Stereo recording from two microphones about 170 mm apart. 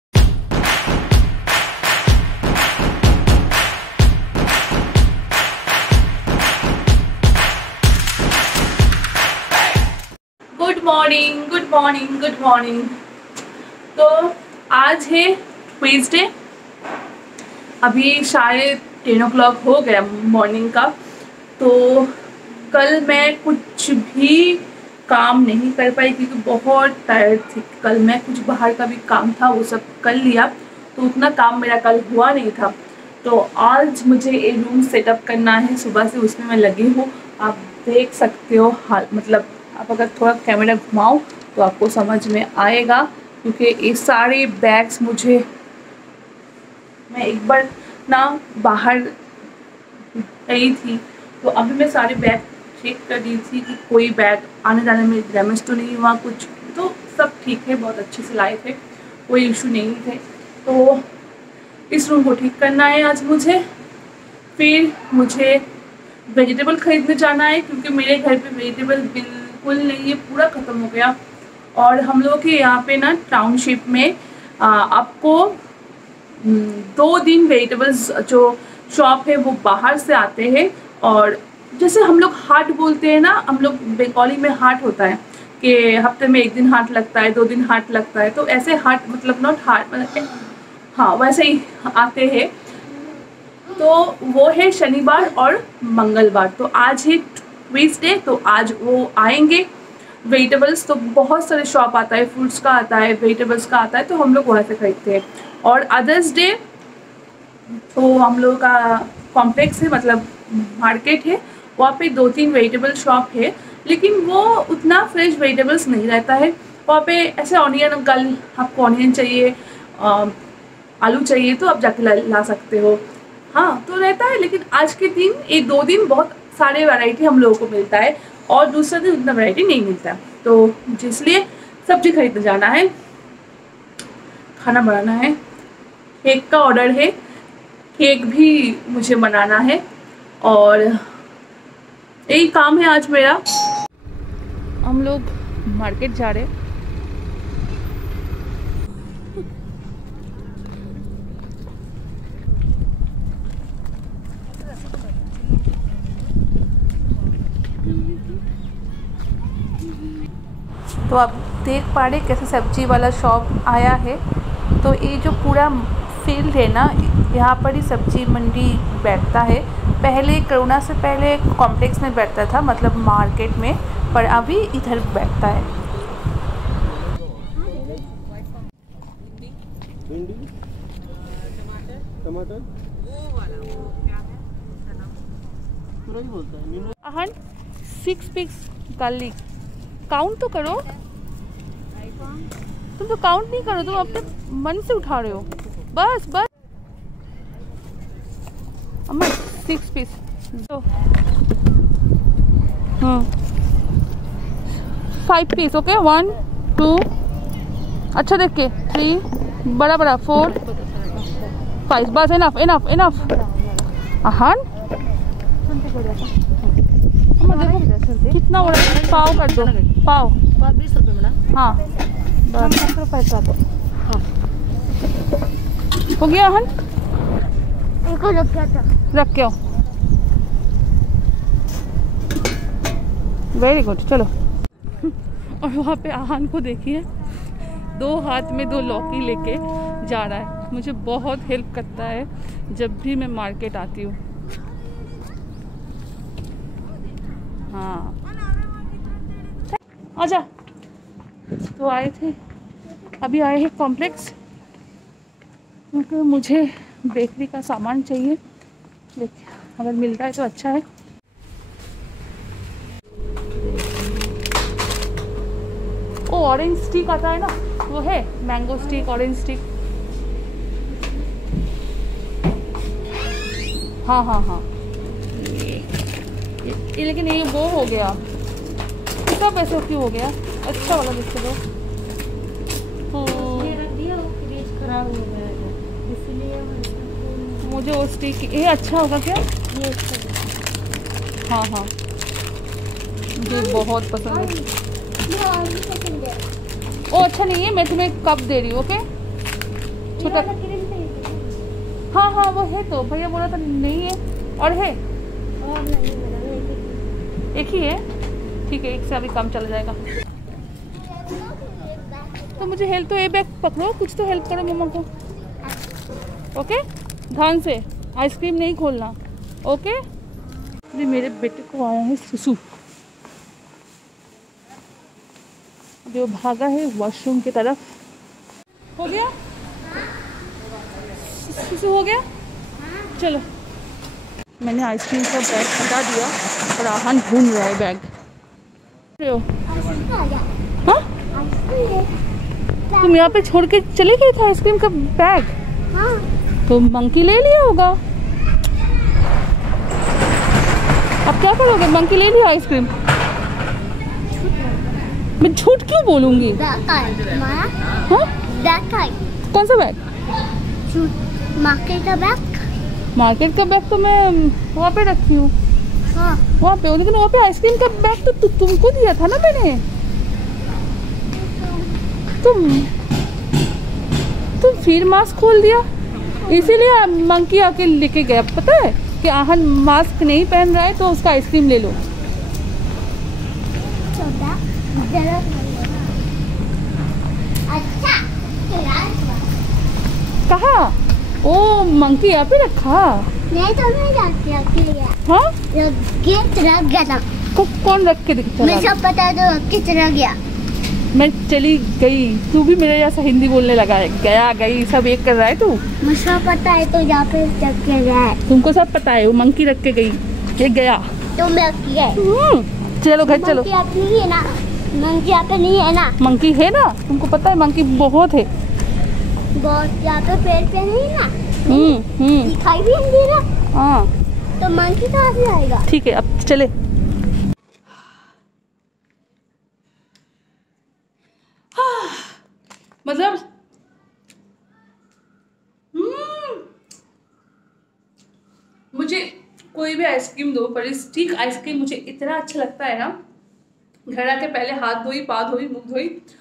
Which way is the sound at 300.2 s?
25° right (ahead or behind).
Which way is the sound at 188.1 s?
Centre (ahead or behind).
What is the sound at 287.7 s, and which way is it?
Speech, 40° right (ahead or behind).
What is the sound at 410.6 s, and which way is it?
Speech, 45° right (ahead or behind).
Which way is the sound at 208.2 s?
25° right (ahead or behind).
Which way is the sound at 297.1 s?
30° right (ahead or behind).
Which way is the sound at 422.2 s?
55° right (ahead or behind).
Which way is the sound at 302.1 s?
20° right (ahead or behind).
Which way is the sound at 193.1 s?
25° right (ahead or behind).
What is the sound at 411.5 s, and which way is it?
A child's voice, 30° right (ahead or behind).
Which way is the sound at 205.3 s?
15° right (ahead or behind).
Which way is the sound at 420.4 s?
15° right (ahead or behind).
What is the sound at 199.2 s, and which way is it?
Speech, 10° left (ahead or behind).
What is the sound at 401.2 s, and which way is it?
Speech, 35° right (ahead or behind).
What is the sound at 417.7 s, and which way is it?
Speech, 45° right (ahead or behind).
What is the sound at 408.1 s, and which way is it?
Speech, 15° right (ahead or behind).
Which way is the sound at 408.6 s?
35° right (ahead or behind).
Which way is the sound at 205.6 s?
30° right (ahead or behind).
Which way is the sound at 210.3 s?
5° left (ahead or behind).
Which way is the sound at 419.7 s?
25° right (ahead or behind).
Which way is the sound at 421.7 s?
35° right (ahead or behind).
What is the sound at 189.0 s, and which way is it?
Speech, 10° right (ahead or behind).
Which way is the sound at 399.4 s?
15° right (ahead or behind).